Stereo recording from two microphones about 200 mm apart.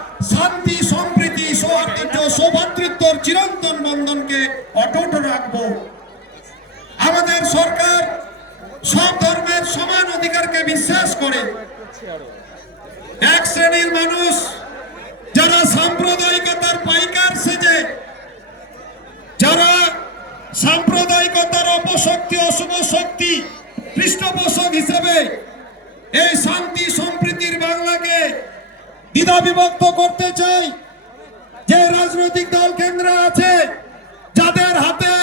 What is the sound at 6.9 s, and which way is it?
A man's voice, 55° left (ahead or behind).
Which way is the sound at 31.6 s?
35° right (ahead or behind).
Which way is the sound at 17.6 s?
60° left (ahead or behind).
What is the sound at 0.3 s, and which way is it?
Music, 60° left (ahead or behind).